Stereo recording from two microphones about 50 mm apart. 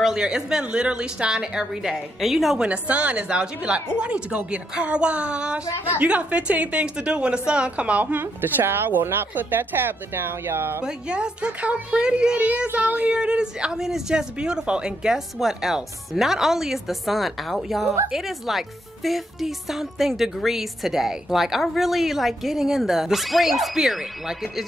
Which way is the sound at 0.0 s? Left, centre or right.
Centre.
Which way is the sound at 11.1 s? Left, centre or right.
Right.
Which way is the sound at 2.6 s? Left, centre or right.
Right.